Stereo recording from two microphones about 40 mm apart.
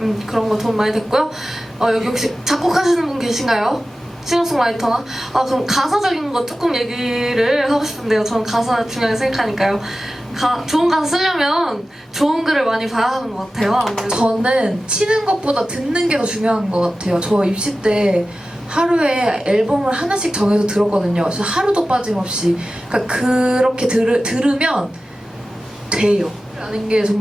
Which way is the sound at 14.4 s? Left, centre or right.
Right.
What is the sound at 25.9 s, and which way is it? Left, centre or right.
A woman's voice, right.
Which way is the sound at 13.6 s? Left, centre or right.
Centre.